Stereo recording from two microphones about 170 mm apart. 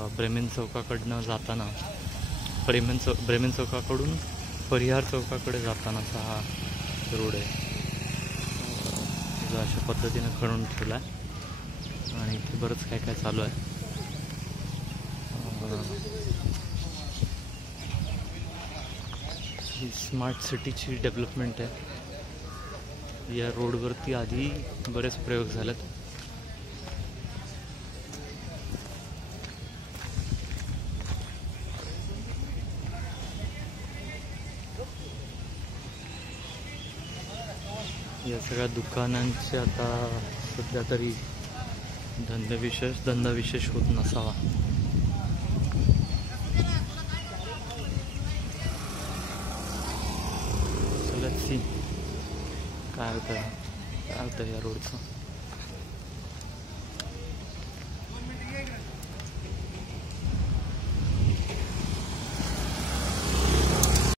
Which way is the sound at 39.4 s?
20° left (ahead or behind).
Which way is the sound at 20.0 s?
5° left (ahead or behind).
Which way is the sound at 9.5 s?
5° left (ahead or behind).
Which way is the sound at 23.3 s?
Centre (ahead or behind).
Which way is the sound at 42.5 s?
5° left (ahead or behind).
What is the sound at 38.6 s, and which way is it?
Speech, 5° left (ahead or behind).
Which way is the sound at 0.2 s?
5° left (ahead or behind).